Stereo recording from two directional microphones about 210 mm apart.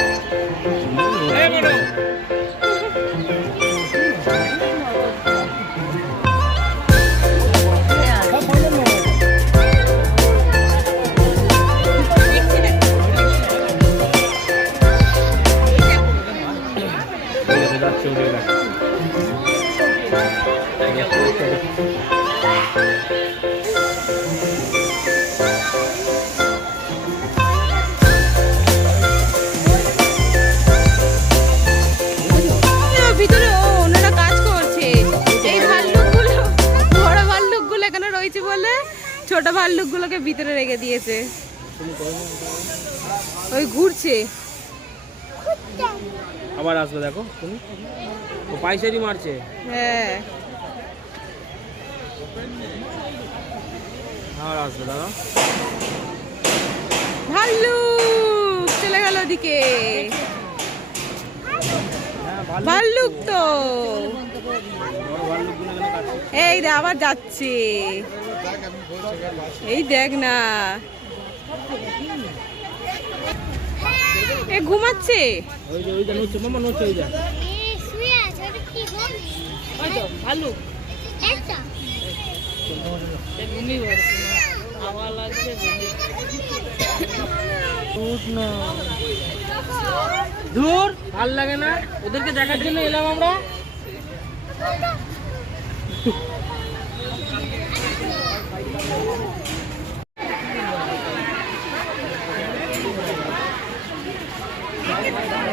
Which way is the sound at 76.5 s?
40° right (ahead or behind).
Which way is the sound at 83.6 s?
35° left (ahead or behind).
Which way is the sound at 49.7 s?
15° left (ahead or behind).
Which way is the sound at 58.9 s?
10° left (ahead or behind).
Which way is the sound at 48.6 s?
10° right (ahead or behind).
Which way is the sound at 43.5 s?
10° left (ahead or behind).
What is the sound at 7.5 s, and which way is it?
Music, centre (ahead or behind).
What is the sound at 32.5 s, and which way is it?
Music, centre (ahead or behind).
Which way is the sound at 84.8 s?
40° left (ahead or behind).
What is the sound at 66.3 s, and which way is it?
Speech, 10° left (ahead or behind).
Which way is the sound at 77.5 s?
35° left (ahead or behind).